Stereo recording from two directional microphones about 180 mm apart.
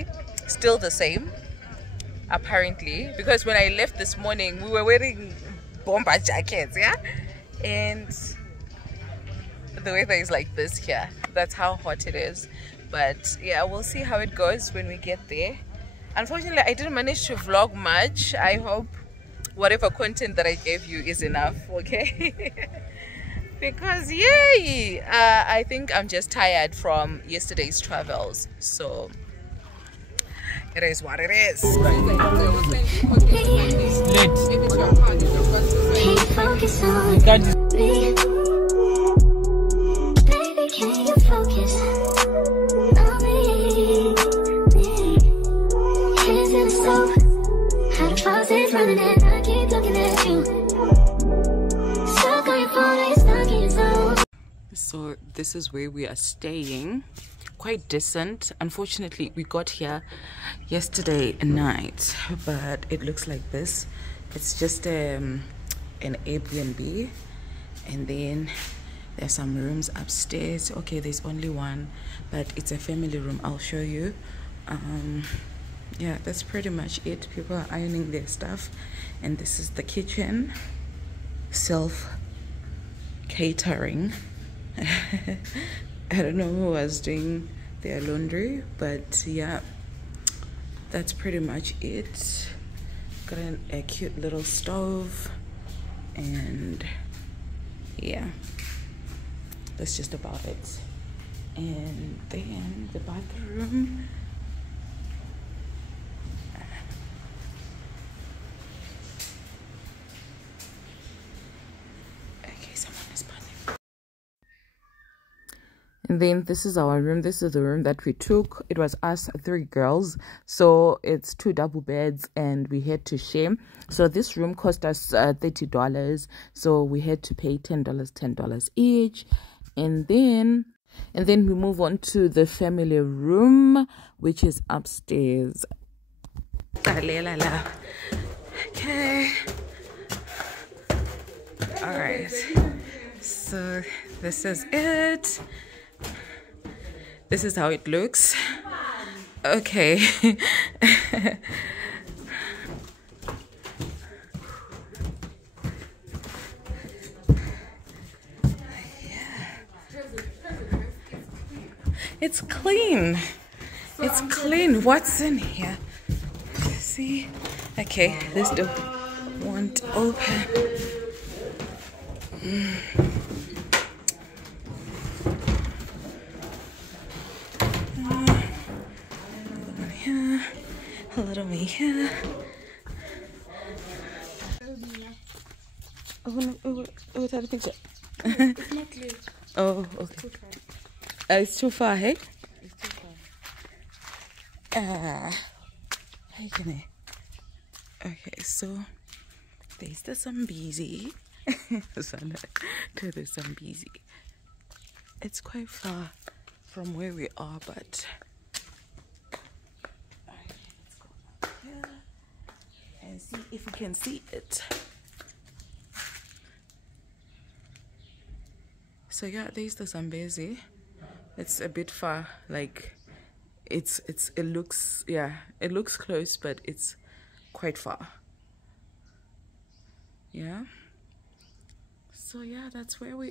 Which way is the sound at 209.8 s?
10° left (ahead or behind).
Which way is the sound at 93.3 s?
5° left (ahead or behind).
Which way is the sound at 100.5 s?
15° right (ahead or behind).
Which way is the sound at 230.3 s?
10° right (ahead or behind).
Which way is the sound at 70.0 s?
Centre (ahead or behind).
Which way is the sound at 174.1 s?
15° right (ahead or behind).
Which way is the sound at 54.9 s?
5° right (ahead or behind).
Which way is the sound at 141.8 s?
5° right (ahead or behind).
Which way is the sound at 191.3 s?
30° right (ahead or behind).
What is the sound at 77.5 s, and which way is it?
Speech, 15° right (ahead or behind).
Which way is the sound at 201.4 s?
15° right (ahead or behind).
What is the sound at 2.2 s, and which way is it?
Speech, 5° right (ahead or behind).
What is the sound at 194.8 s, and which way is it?
Speech, 25° right (ahead or behind).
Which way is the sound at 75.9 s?
Centre (ahead or behind).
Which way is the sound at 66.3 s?
20° right (ahead or behind).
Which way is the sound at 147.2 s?
10° left (ahead or behind).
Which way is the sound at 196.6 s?
15° right (ahead or behind).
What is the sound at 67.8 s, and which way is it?
Speech, 5° right (ahead or behind).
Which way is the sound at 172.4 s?
10° right (ahead or behind).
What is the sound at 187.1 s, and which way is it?
Speech, 30° right (ahead or behind).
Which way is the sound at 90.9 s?
10° right (ahead or behind).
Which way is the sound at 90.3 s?
10° right (ahead or behind).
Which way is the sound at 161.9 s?
5° right (ahead or behind).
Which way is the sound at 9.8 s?
5° right (ahead or behind).